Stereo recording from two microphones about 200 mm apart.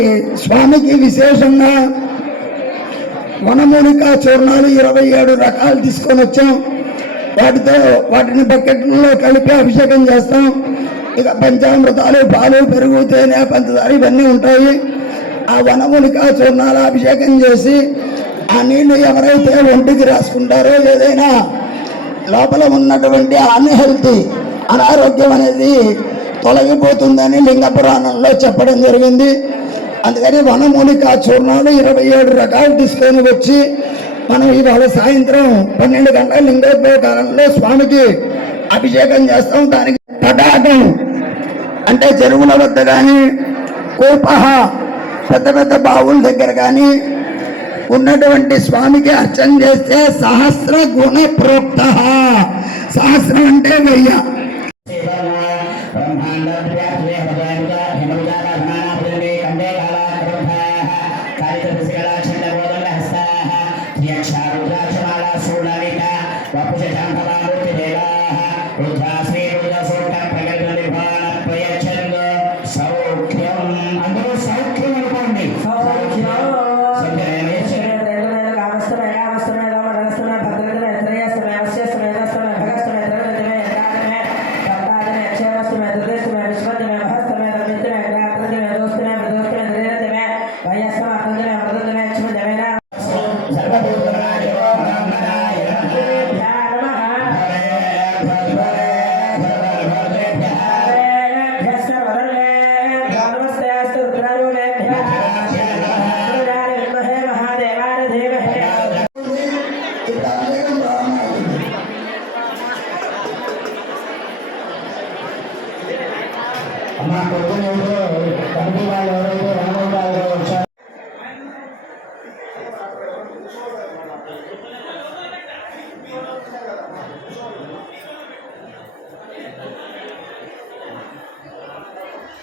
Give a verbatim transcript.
స్వామికి విశేషంగా వనమూలిక చూర్ణాలు ఇరవై ఏడు రకాలు తీసుకొని వచ్చాం. వాటితో వాటిని బకెట్లో కలిపి అభిషేకం చేస్తాం. ఇక పంచామృతాలు, పాలు, పెరుగు, తేనె, పంచదార ఇవన్నీ ఉంటాయి. ఆ వనమూలిక చూర్ణాల అభిషేకం చేసి ఆ నీళ్లు ఎవరైతే ఒంటికి రాసుకుంటారో ఏదైనా లోపల ఉన్నటువంటి అన్హెల్తీ అనారోగ్యం అనేది తొలగిపోతుందని లింగ పురాణంలో చెప్పడం జరిగింది. అందుకని వనమూలిక చూర్ణాలు ఇరవై ఏడు రకాలు తీసుకొని వచ్చి మనం ఇవాళ సాయంత్రం పన్నెండు గంటల లింగోద్భవ కాలంలో స్వామికి అభిషేకం చేస్తాం. దానికి తటాకం అంటే చెరువుల వద్ద కానీ, కూపహ పెద్ద పెద్ద బావుల దగ్గర కానీ ఉన్నటువంటి స్వామికి అర్చన చేస్తే సహస్ర గుణ ప్రోక్త. సహస్రం అంటే వెయ్యి.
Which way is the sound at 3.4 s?
60° left (ahead or behind).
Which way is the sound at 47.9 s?
15° left (ahead or behind).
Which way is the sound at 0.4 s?
50° left (ahead or behind).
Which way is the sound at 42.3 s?
35° right (ahead or behind).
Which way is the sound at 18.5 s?
45° left (ahead or behind).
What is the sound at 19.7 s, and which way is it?
A man's voice, 40° left (ahead or behind).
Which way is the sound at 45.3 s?
5° right (ahead or behind).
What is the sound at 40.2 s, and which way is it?
Speech, 45° right (ahead or behind).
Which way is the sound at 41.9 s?
25° right (ahead or behind).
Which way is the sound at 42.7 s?
20° right (ahead or behind).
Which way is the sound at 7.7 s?
55° left (ahead or behind).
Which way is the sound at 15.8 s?
45° left (ahead or behind).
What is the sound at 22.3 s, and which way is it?
A man's voice, 35° left (ahead or behind).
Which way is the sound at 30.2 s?
35° left (ahead or behind).